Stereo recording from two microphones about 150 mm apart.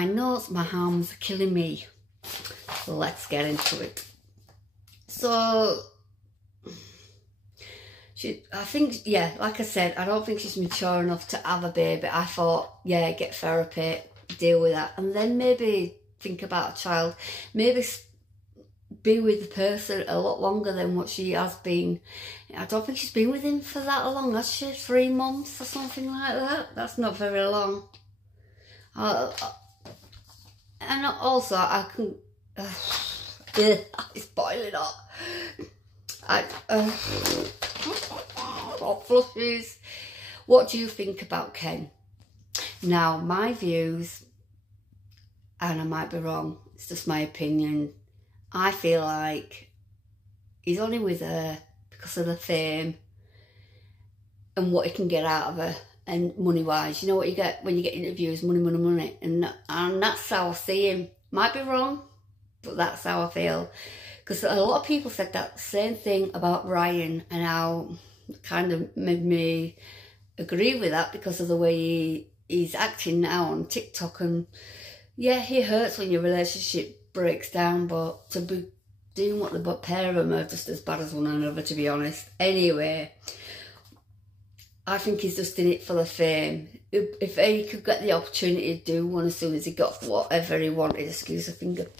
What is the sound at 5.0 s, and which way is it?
A woman's voice, 15° right (ahead or behind).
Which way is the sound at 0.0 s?
10° right (ahead or behind).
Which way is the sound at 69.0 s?
10° right (ahead or behind).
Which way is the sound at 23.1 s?
10° right (ahead or behind).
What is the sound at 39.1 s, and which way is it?
Speech, 15° right (ahead or behind).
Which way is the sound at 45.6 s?
15° right (ahead or behind).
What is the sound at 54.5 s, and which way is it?
A woman's voice, 5° right (ahead or behind).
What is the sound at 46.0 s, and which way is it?
A woman's voice, 10° right (ahead or behind).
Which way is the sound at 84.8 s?
15° right (ahead or behind).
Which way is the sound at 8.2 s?
10° right (ahead or behind).